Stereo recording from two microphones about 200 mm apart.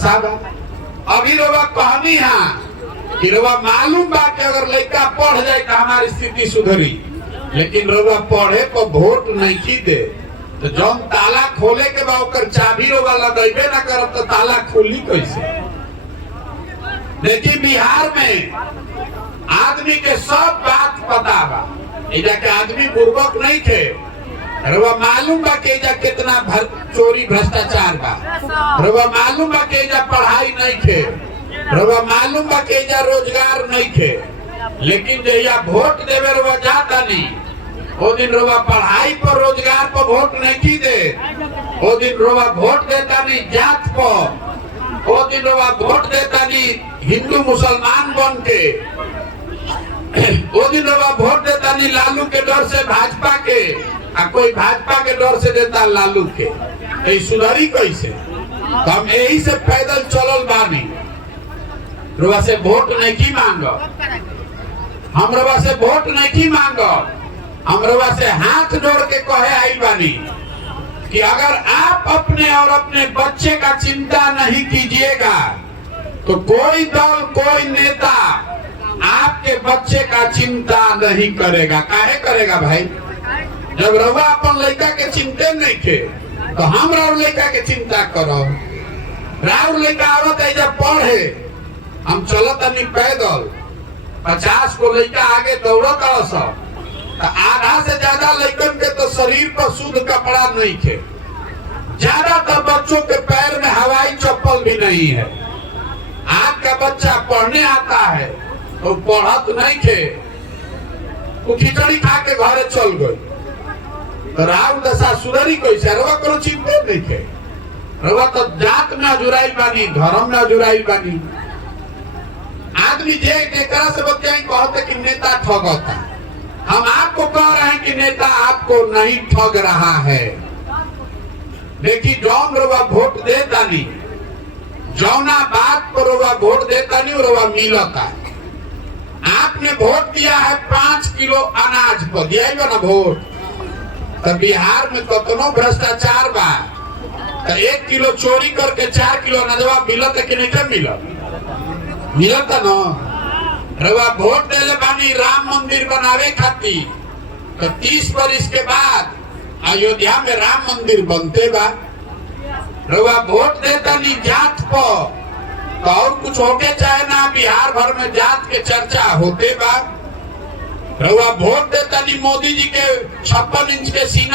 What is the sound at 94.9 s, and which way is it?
Music, 25° right (ahead or behind).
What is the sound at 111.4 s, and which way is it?
A man's voice, 25° right (ahead or behind).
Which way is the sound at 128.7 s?
25° right (ahead or behind).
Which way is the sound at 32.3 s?
25° right (ahead or behind).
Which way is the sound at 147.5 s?
25° right (ahead or behind).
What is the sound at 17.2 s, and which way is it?
A man's voice, 25° right (ahead or behind).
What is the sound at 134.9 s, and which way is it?
Speech, 25° right (ahead or behind).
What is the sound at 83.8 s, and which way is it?
Music, 25° right (ahead or behind).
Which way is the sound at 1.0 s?
25° right (ahead or behind).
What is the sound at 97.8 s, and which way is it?
Music, 25° right (ahead or behind).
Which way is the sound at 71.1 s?
25° right (ahead or behind).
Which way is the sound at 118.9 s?
25° right (ahead or behind).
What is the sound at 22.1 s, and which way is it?
A man's voice, 25° right (ahead or behind).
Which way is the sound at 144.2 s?
25° right (ahead or behind).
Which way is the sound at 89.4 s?
25° right (ahead or behind).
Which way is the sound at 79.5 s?
25° right (ahead or behind).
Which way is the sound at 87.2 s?
25° right (ahead or behind).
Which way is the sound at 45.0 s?
25° right (ahead or behind).